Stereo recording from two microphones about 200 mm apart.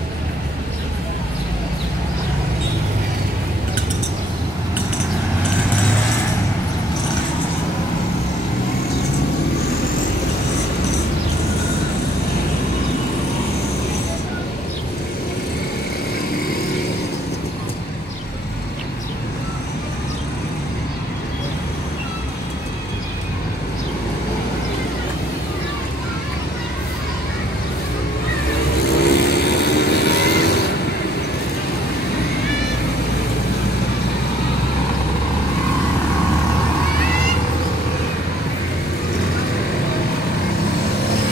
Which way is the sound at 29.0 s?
55° left (ahead or behind).